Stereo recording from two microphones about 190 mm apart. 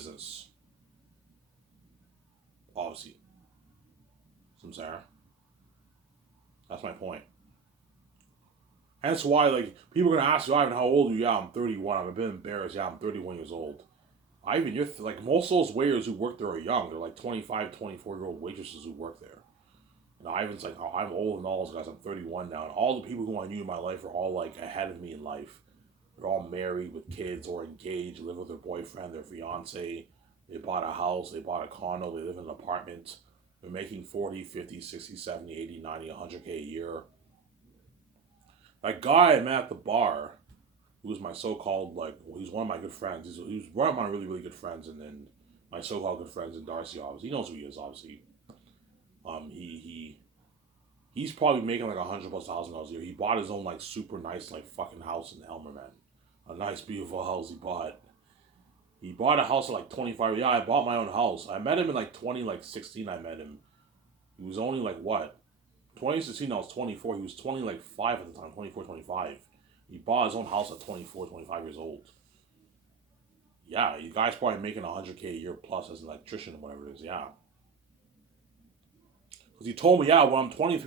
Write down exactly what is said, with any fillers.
business. Obviously. Some Sarah. That's my point. And that's why, like, people are going to ask you, Ivan, how old are you? Yeah, I'm thirty-one. I'm a bit embarrassed. Yeah, I'm thirty-one years old. Ivan, you're, th- like, most of those waiters who work there are young. They're like twenty-five, twenty-four-year-old waitresses who work there. And Ivan's like, oh, I'm old and all those guys. I'm thirty-one now. And all the people who I knew in my life are all, like, ahead of me in life. They're all married with kids or engaged, live with their boyfriend, their fiance. They bought a house. They bought a condo. They live in an apartment. They're making forty, fifty, sixty, seventy, eighty, ninety, one hundred K a year. That guy I met at the bar, who was my so-called, like, well, he's one of my good friends. He's, he was one of my really, really good friends, and then my so-called good friends in Darcy, obviously. He knows who he is, obviously. Um, he, he, he's probably making like a hundred plus thousand dollars a year. He bought his own, like, super nice, like, fucking house in Elmer, man. A nice, beautiful house he bought. He bought a house at, like, twenty-five. Yeah, I bought my own house. I met him in, like, twenty, like, sixteen, I met him. He was only, like, what? twenty sixteen, I was twenty-four. He was twenty, like, five at the time. twenty-four, twenty-five. He bought his own house at twenty-four, twenty-five years old. Yeah, you guys probably making one hundred K a year plus as an electrician or whatever it is. Yeah. Because he told me, yeah, when I'm twenty-three,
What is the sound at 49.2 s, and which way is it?
A man's voice, 30° right (ahead or behind).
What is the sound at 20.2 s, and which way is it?
Speech, 30° right (ahead or behind).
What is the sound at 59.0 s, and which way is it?
Speech, 30° right (ahead or behind).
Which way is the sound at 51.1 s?
30° right (ahead or behind).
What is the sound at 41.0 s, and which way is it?
Speech, 30° right (ahead or behind).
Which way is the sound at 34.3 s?
30° right (ahead or behind).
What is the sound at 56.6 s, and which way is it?
Speech, 30° right (ahead or behind).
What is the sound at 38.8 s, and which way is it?
Speech, 30° right (ahead or behind).